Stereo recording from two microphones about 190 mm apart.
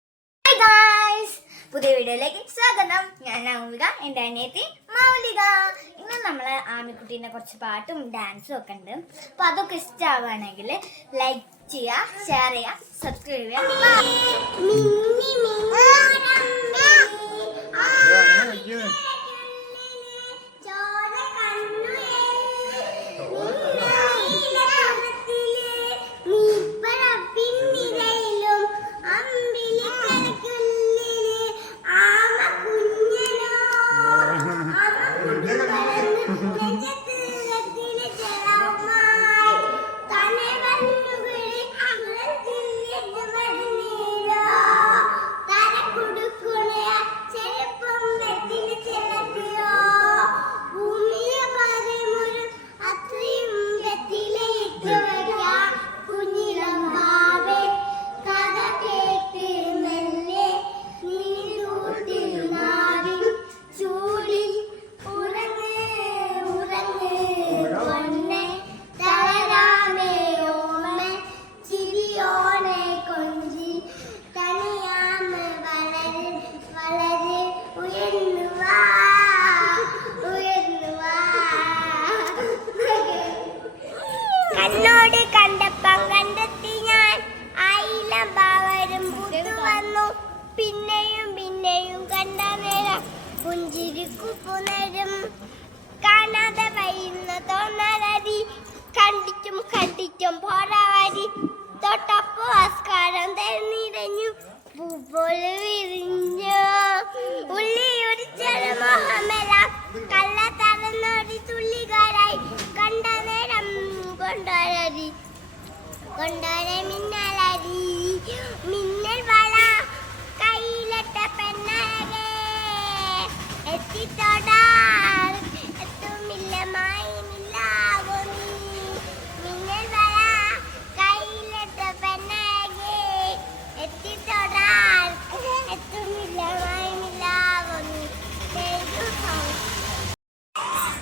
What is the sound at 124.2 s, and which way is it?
Child singing, centre (ahead or behind).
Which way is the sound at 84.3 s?
10° right (ahead or behind).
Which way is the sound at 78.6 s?
10° right (ahead or behind).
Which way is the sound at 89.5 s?
10° right (ahead or behind).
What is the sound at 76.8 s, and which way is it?
Child singing, 20° right (ahead or behind).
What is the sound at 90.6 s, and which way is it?
Child singing, 5° right (ahead or behind).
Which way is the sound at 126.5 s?
5° right (ahead or behind).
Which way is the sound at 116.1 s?
5° left (ahead or behind).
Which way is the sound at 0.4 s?
10° right (ahead or behind).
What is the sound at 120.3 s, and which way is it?
Music, 5° right (ahead or behind).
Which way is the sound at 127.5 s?
5° right (ahead or behind).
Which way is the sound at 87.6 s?
5° right (ahead or behind).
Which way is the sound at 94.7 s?
10° right (ahead or behind).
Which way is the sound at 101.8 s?
Centre (ahead or behind).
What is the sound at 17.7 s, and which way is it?
Baby cry, 15° right (ahead or behind).